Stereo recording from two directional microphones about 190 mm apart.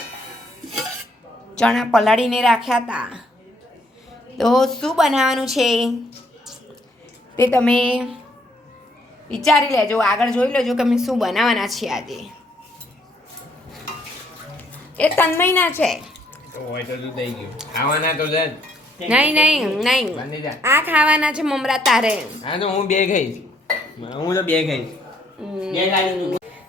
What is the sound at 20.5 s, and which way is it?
A woman's voice, 15° right (ahead or behind).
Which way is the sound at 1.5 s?
Centre (ahead or behind).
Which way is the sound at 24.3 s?
10° left (ahead or behind).